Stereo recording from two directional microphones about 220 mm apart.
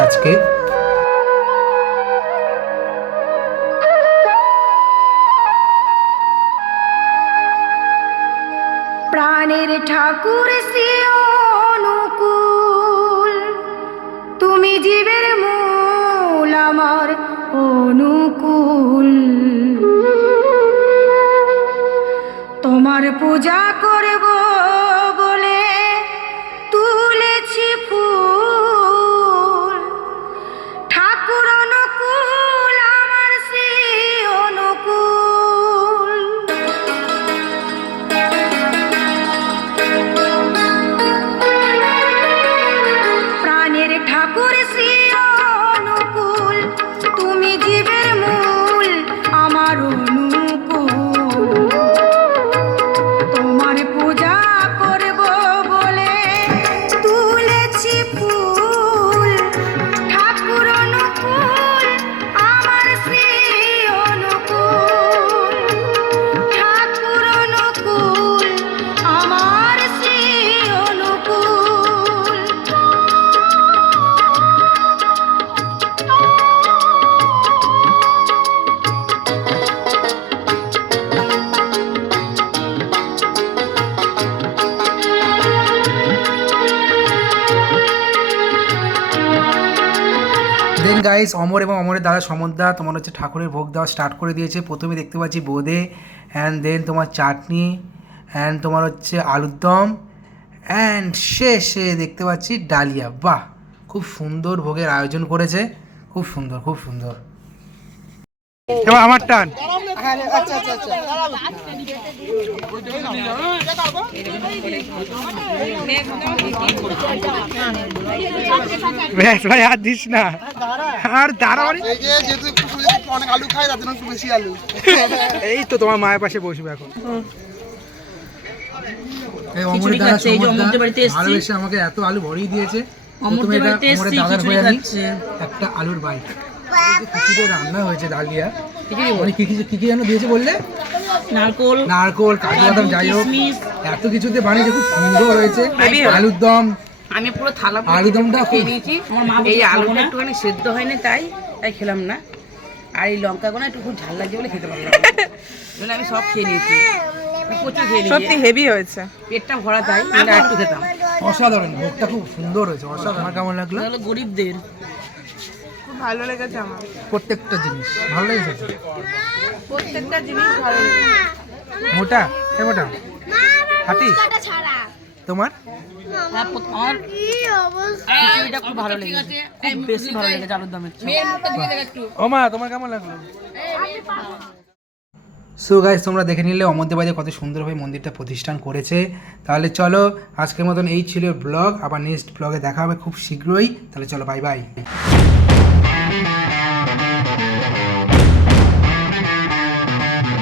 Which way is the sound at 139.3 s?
20° right (ahead or behind).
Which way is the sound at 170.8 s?
45° left (ahead or behind).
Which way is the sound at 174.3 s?
20° right (ahead or behind).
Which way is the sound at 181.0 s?
45° right (ahead or behind).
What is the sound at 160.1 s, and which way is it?
Speech, 55° right (ahead or behind).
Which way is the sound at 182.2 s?
Centre (ahead or behind).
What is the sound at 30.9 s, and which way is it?
Music, 55° right (ahead or behind).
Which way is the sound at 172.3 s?
45° left (ahead or behind).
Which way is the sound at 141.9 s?
10° right (ahead or behind).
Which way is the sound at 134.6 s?
55° right (ahead or behind).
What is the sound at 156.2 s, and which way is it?
A child's voice, 45° right (ahead or behind).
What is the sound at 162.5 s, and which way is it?
Speech, 15° right (ahead or behind).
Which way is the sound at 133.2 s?
45° right (ahead or behind).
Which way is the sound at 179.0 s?
40° right (ahead or behind).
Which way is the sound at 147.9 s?
45° right (ahead or behind).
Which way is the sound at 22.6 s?
55° right (ahead or behind).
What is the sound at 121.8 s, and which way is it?
Speech, 20° left (ahead or behind).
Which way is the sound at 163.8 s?
50° left (ahead or behind).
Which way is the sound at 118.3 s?
20° right (ahead or behind).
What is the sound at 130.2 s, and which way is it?
A man's voice, 50° right (ahead or behind).